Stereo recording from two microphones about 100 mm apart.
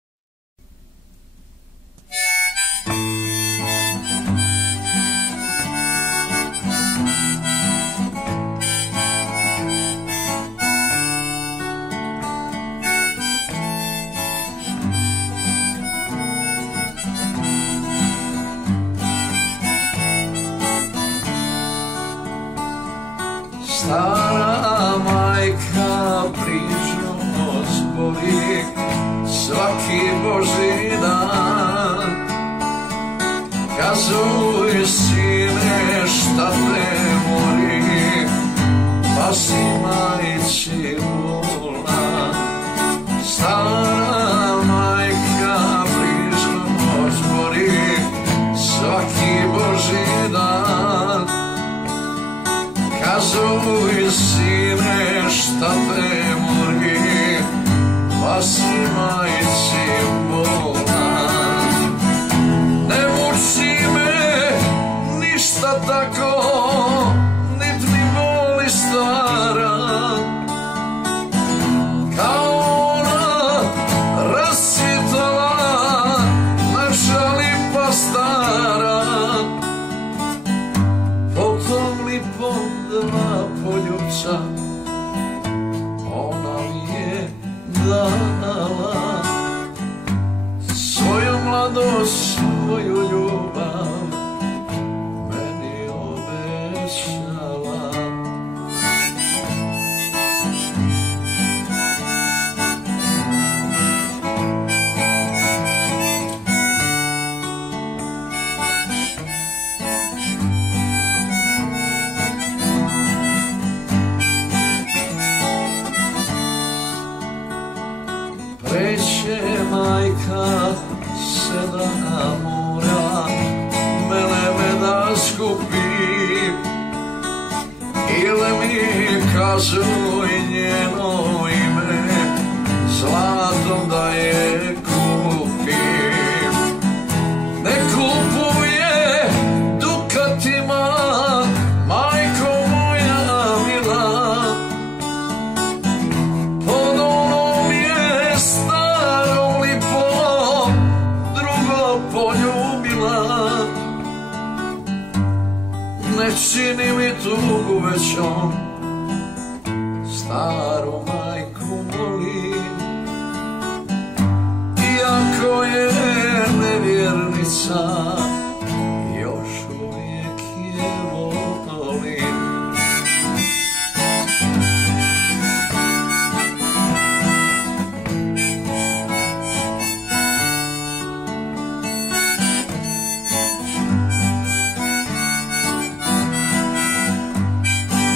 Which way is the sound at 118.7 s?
5° left (ahead or behind).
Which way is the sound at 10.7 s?
25° left (ahead or behind).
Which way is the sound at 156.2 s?
5° left (ahead or behind).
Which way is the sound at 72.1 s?
10° left (ahead or behind).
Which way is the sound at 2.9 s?
15° left (ahead or behind).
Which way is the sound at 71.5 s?
20° left (ahead or behind).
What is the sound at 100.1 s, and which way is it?
Harmonica, 15° left (ahead or behind).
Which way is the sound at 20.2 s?
5° left (ahead or behind).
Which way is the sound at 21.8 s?
25° left (ahead or behind).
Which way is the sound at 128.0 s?
10° left (ahead or behind).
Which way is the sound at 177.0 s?
10° left (ahead or behind).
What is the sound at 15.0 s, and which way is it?
Harmonica, 5° left (ahead or behind).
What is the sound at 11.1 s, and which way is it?
Music, 5° right (ahead or behind).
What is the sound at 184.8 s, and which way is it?
Harmonica, 5° left (ahead or behind).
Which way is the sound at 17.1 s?
10° left (ahead or behind).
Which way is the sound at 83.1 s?
10° left (ahead or behind).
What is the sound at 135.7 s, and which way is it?
Music, 5° left (ahead or behind).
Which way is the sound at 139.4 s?
15° left (ahead or behind).